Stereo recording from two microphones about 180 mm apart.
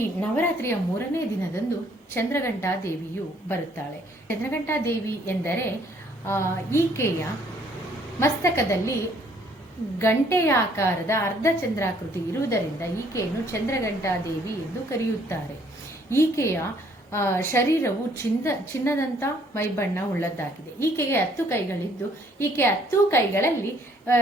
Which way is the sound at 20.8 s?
15° left (ahead or behind).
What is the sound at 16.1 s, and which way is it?
A woman's voice, 15° left (ahead or behind).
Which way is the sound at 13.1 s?
15° left (ahead or behind).